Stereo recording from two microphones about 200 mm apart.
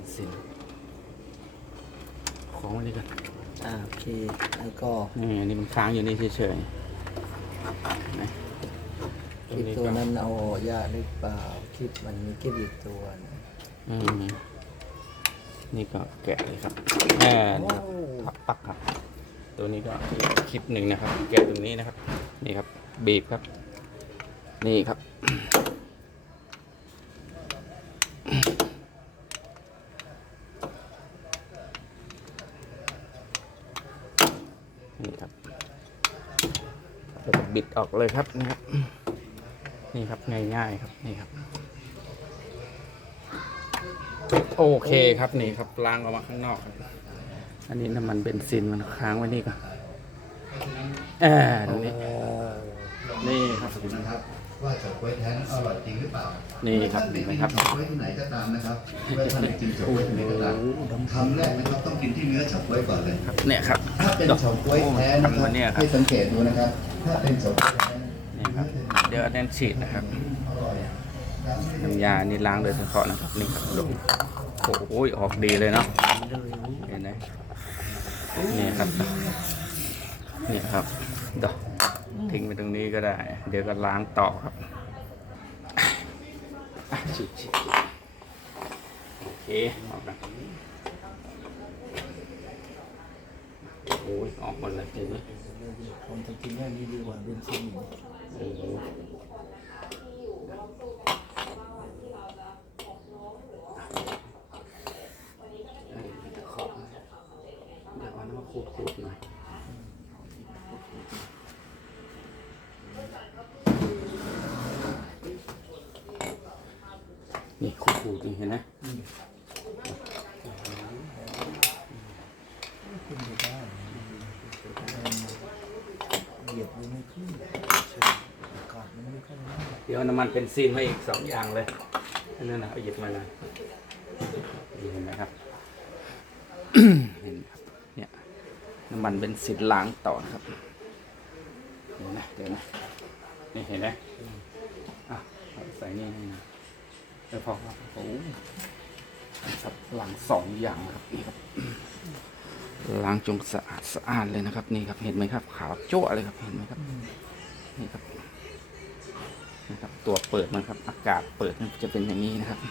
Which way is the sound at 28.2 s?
Centre (ahead or behind).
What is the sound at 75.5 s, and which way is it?
Dishes, 10° left (ahead or behind).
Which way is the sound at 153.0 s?
5° left (ahead or behind).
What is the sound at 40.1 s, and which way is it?
Speech, 5° left (ahead or behind).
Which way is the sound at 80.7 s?
15° left (ahead or behind).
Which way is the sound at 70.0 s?
10° left (ahead or behind).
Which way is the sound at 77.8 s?
5° right (ahead or behind).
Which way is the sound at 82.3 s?
15° left (ahead or behind).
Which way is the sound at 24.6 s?
15° left (ahead or behind).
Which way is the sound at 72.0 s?
10° left (ahead or behind).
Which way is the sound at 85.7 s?
20° left (ahead or behind).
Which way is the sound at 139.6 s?
10° left (ahead or behind).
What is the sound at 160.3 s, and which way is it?
Speech, 10° left (ahead or behind).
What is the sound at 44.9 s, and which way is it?
Speech, 25° left (ahead or behind).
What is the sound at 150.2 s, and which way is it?
Speech, 20° left (ahead or behind).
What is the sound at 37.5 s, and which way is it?
Speech, 15° left (ahead or behind).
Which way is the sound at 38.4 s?
5° left (ahead or behind).